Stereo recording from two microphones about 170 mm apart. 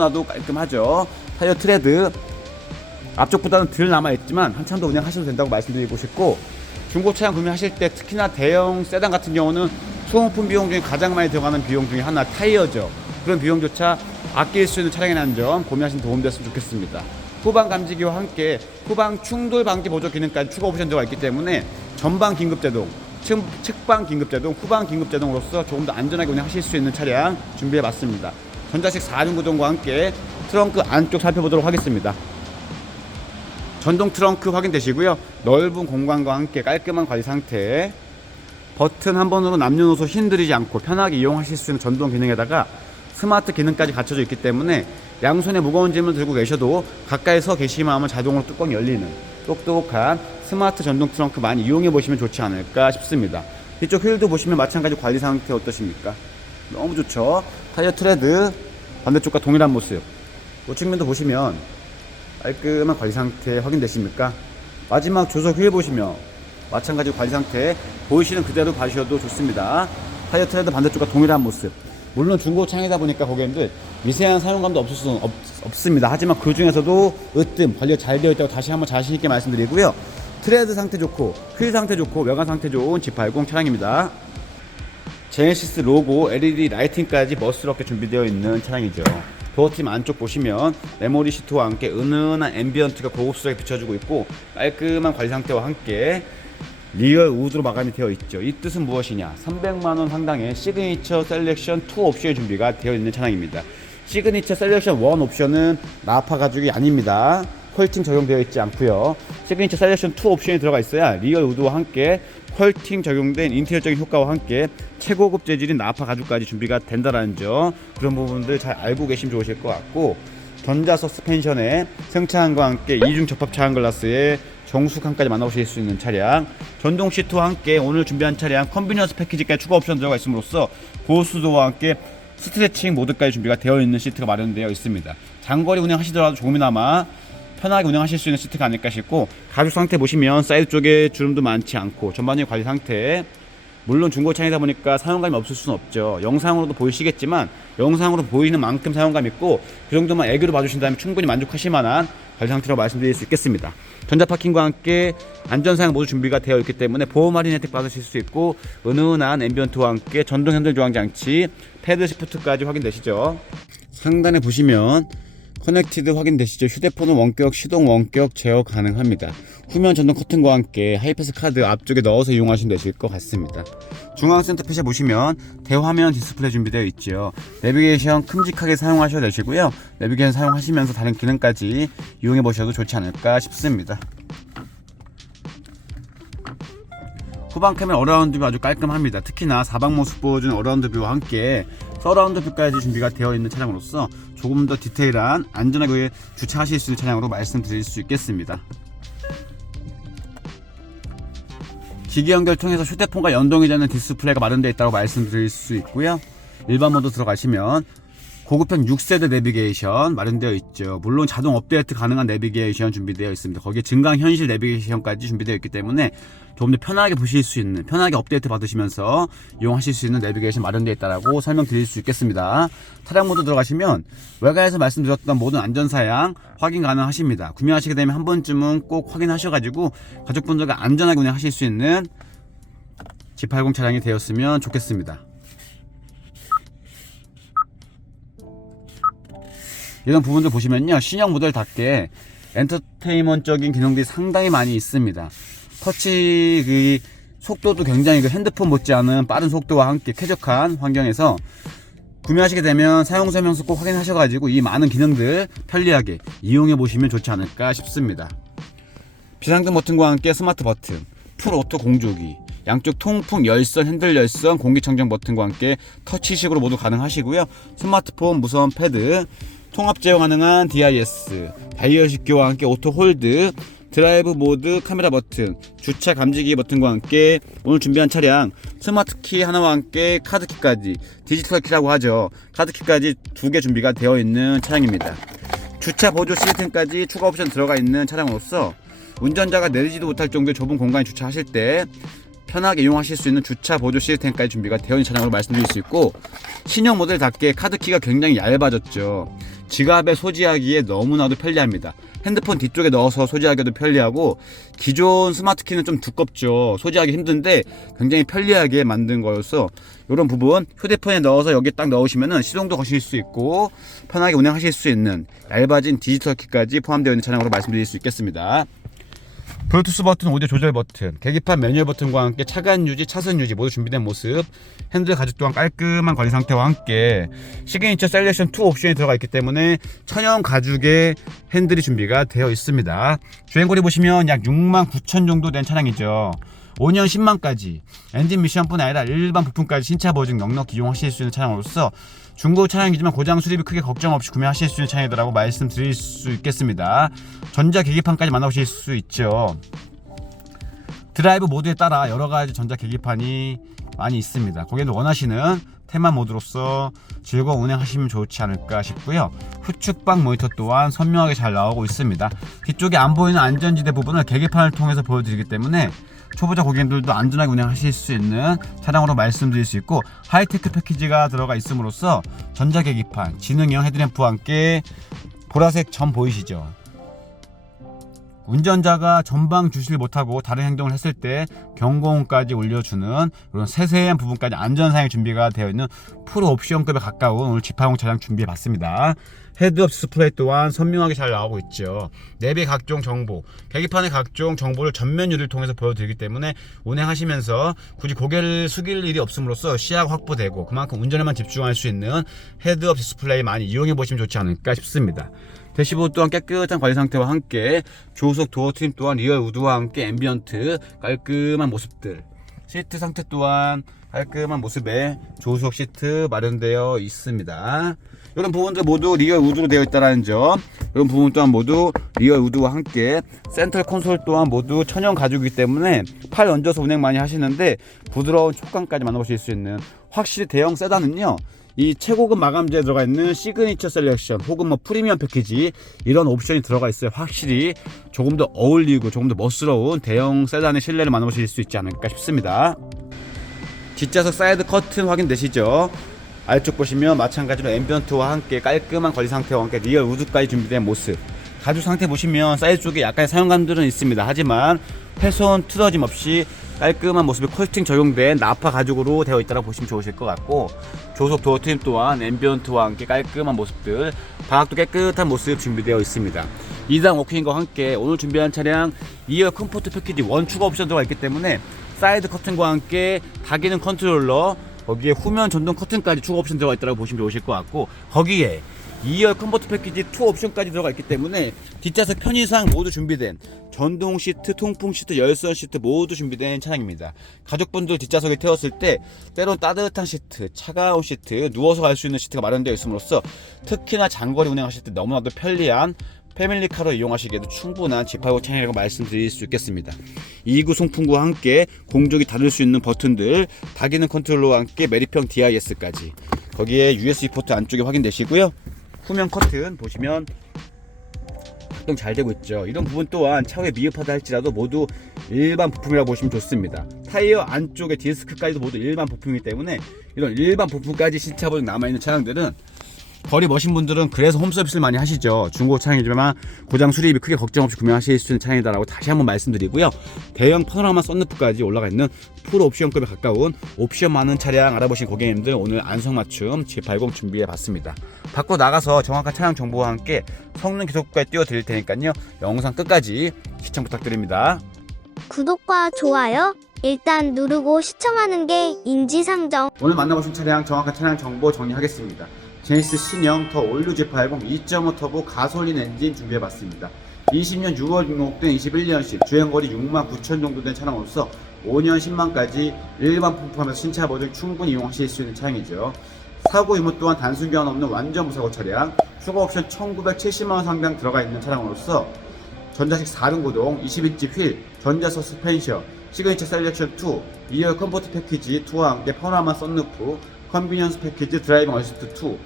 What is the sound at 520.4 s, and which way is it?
Speech, 20° right (ahead or behind).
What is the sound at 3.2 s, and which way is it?
A man's voice, 15° left (ahead or behind).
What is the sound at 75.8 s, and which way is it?
A man's voice, 15° left (ahead or behind).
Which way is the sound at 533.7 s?
55° left (ahead or behind).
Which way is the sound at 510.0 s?
Centre (ahead or behind).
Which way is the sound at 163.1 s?
5° right (ahead or behind).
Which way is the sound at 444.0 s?
Centre (ahead or behind).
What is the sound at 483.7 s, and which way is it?
Speech, 50° left (ahead or behind).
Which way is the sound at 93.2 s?
Centre (ahead or behind).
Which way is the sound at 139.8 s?
10° left (ahead or behind).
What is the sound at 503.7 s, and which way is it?
Speech, 60° left (ahead or behind).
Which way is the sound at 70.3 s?
20° left (ahead or behind).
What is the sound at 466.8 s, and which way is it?
Speech, centre (ahead or behind).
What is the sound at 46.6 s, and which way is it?
A man's voice, centre (ahead or behind).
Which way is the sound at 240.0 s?
20° left (ahead or behind).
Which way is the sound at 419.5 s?
20° left (ahead or behind).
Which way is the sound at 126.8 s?
10° left (ahead or behind).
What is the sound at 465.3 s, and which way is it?
Speech, centre (ahead or behind).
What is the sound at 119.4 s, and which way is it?
Speech, 20° left (ahead or behind).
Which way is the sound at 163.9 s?
50° left (ahead or behind).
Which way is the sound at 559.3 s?
20° left (ahead or behind).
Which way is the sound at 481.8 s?
35° left (ahead or behind).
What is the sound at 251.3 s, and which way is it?
Speech, centre (ahead or behind).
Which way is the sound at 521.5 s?
Centre (ahead or behind).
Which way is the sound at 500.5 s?
55° left (ahead or behind).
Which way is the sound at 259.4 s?
35° left (ahead or behind).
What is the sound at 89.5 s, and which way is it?
Speech, 5° right (ahead or behind).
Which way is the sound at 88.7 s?
10° right (ahead or behind).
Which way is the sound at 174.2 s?
35° left (ahead or behind).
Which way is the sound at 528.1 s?
25° left (ahead or behind).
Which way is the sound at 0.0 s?
10° left (ahead or behind).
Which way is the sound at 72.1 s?
25° left (ahead or behind).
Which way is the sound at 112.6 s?
Centre (ahead or behind).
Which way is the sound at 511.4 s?
Centre (ahead or behind).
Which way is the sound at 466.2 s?
10° right (ahead or behind).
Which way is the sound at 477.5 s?
Centre (ahead or behind).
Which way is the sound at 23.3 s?
5° right (ahead or behind).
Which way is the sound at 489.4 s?
25° left (ahead or behind).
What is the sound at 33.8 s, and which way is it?
A man's voice, centre (ahead or behind).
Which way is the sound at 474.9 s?
20° right (ahead or behind).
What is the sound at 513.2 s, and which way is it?
Speech, 15° right (ahead or behind).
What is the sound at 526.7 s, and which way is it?
Speech, 5° left (ahead or behind).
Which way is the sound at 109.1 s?
10° right (ahead or behind).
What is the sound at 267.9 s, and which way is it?
Speech, 30° left (ahead or behind).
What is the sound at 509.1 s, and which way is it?
Speech, 25° left (ahead or behind).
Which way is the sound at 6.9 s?
5° right (ahead or behind).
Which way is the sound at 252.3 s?
15° left (ahead or behind).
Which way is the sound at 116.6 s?
5° left (ahead or behind).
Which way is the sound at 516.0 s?
Centre (ahead or behind).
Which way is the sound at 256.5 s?
20° left (ahead or behind).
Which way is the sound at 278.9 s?
25° left (ahead or behind).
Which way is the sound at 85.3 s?
5° left (ahead or behind).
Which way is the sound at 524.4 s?
25° left (ahead or behind).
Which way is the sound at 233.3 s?
20° left (ahead or behind).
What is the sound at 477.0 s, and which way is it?
Speech, 10° right (ahead or behind).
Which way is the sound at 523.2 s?
45° left (ahead or behind).